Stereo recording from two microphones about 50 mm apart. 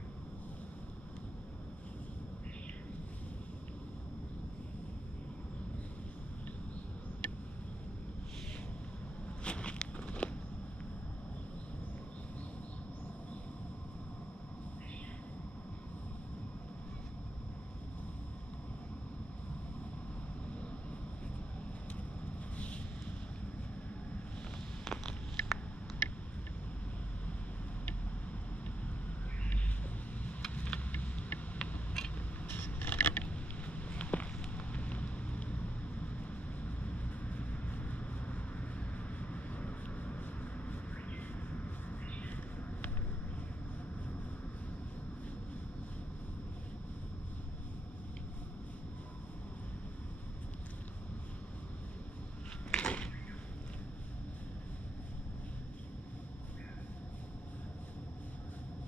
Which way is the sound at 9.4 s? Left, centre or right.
Left.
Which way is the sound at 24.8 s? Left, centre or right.
Centre.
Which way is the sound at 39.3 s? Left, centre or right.
Left.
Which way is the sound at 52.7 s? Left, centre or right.
Left.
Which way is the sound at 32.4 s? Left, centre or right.
Left.